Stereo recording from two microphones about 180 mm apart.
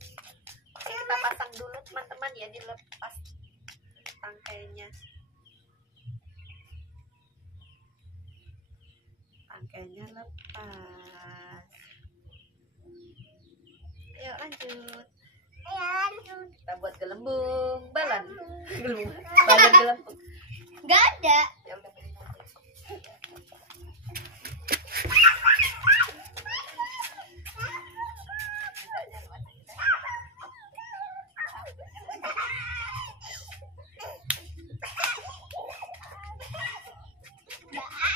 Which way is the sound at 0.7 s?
15° right (ahead or behind).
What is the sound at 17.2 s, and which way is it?
Speech, 5° right (ahead or behind).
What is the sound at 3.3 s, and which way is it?
Music, centre (ahead or behind).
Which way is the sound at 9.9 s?
15° right (ahead or behind).